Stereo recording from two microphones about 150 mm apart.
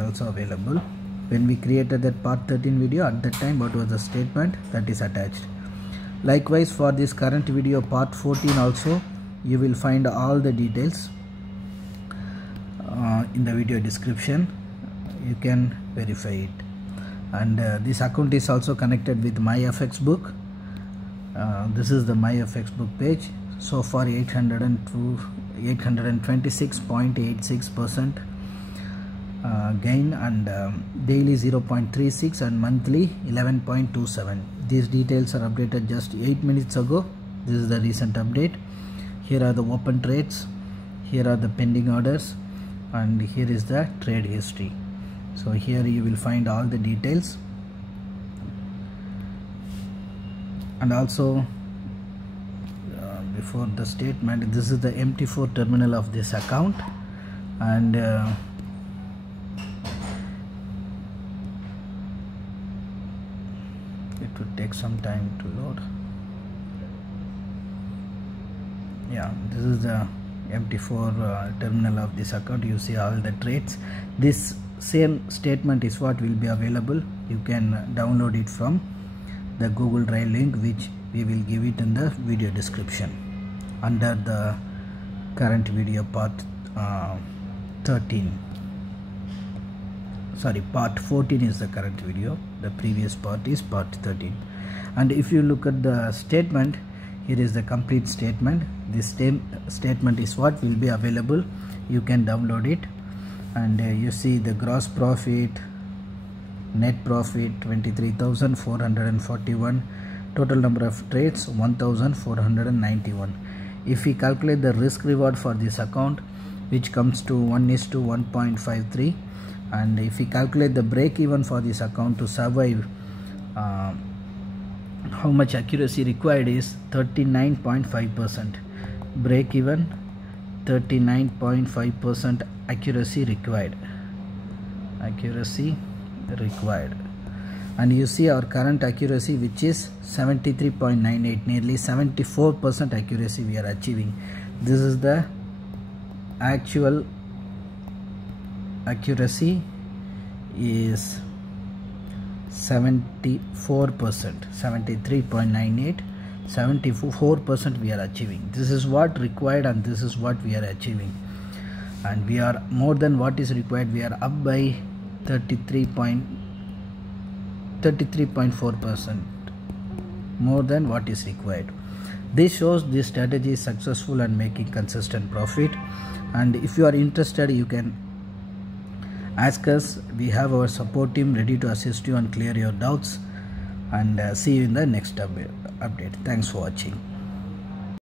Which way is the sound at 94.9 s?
15° left (ahead or behind).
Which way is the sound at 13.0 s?
15° left (ahead or behind).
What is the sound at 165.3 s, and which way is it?
Speech, 10° left (ahead or behind).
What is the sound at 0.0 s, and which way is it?
Speech, 20° left (ahead or behind).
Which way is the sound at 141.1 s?
15° left (ahead or behind).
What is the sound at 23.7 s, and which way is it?
Speech, 20° left (ahead or behind).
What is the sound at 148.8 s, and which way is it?
Speech, 10° left (ahead or behind).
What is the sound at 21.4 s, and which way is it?
Speech, 10° left (ahead or behind).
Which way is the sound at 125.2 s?
10° left (ahead or behind).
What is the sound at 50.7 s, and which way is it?
Speech, 15° left (ahead or behind).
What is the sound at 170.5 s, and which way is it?
Speech, 10° left (ahead or behind).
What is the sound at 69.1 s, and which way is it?
Speech, 15° left (ahead or behind).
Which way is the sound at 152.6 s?
15° left (ahead or behind).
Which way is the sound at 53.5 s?
15° left (ahead or behind).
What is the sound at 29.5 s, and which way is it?
Speech, 15° left (ahead or behind).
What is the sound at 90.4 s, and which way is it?
A man's voice, 15° left (ahead or behind).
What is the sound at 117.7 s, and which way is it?
Speech, 15° left (ahead or behind).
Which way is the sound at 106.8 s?
20° left (ahead or behind).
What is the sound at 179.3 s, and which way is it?
Speech, 20° left (ahead or behind).